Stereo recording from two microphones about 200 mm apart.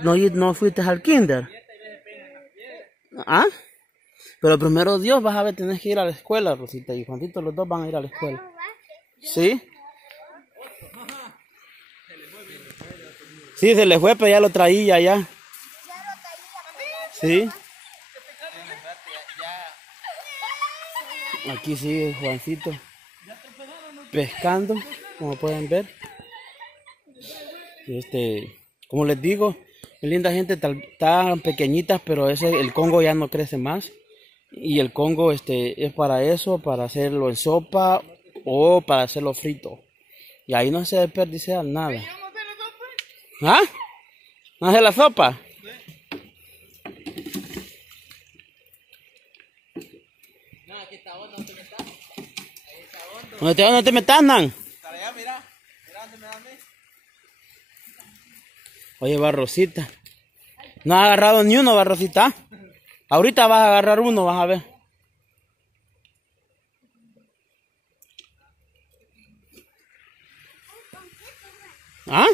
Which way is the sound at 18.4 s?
35° right (ahead or behind).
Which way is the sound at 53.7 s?
Centre (ahead or behind).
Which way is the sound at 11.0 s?
35° right (ahead or behind).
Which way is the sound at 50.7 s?
40° right (ahead or behind).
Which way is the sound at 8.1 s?
20° right (ahead or behind).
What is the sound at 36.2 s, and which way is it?
Speech, 5° left (ahead or behind).